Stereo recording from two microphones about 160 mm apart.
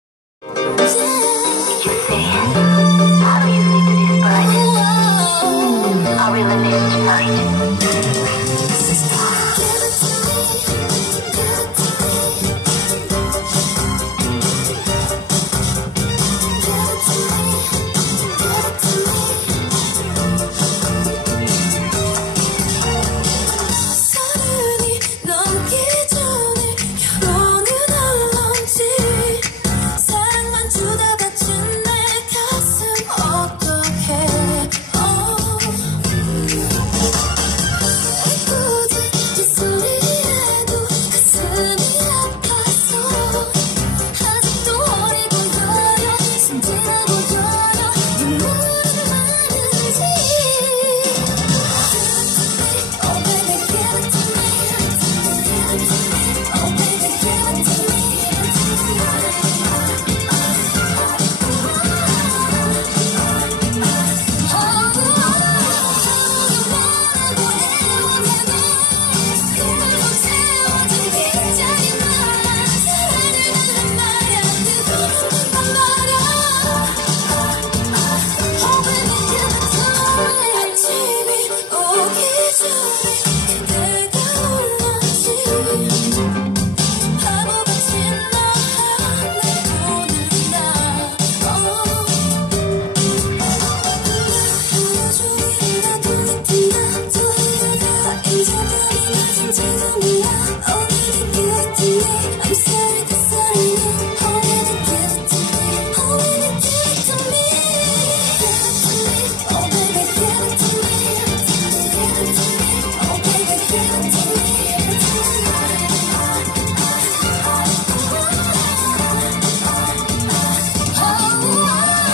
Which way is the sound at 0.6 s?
25° left (ahead or behind).